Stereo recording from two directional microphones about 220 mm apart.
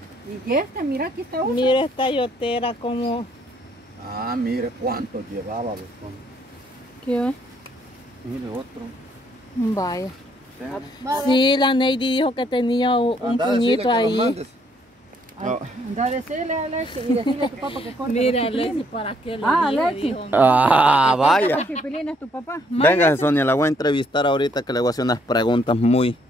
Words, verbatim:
Y esta, mira, aquí está otra. Mira esta yotera como... Ah, mire cuántos llevaba. ¿Qué? Mire otro. Vaya. Sí, la Neidi dijo que tenía un Andá puñito ahí. No. Anda a decirle a Alexi y decirle a tu papá que corte. Mira, Alexi, ¿para qué le Ah, Alexi. Dijo, ah, vaya. ¿Es tu papá? Venga, Sonia, la voy a entrevistar ahorita que le voy a hacer unas preguntas muy...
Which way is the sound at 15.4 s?
30° right (ahead or behind).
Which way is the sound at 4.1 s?
40° right (ahead or behind).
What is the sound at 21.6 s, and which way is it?
Speech, 30° left (ahead or behind).